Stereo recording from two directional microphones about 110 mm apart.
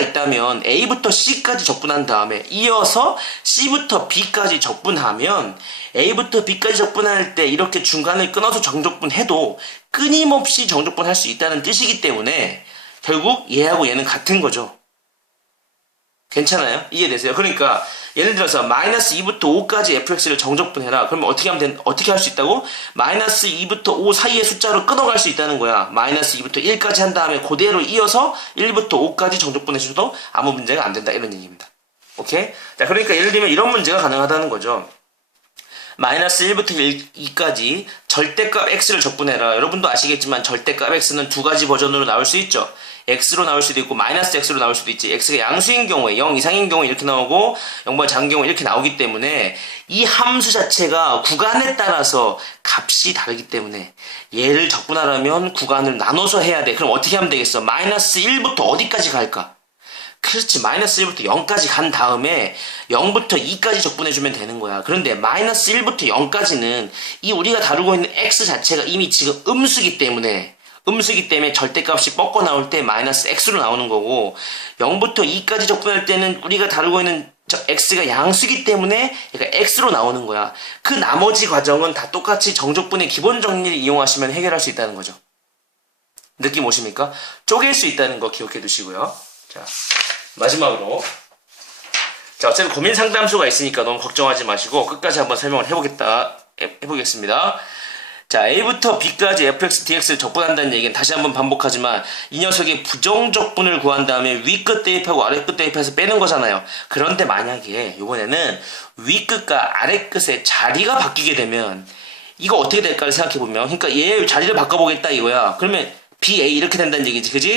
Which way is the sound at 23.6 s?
55° right (ahead or behind).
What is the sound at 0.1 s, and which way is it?
Speech, 45° right (ahead or behind).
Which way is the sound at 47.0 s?
40° right (ahead or behind).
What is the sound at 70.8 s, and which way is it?
Speech, 55° right (ahead or behind).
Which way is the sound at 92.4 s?
15° right (ahead or behind).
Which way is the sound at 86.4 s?
35° right (ahead or behind).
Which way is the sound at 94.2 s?
15° right (ahead or behind).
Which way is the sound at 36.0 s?
30° right (ahead or behind).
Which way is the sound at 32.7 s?
20° right (ahead or behind).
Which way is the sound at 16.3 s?
40° right (ahead or behind).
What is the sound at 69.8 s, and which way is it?
Speech, 45° right (ahead or behind).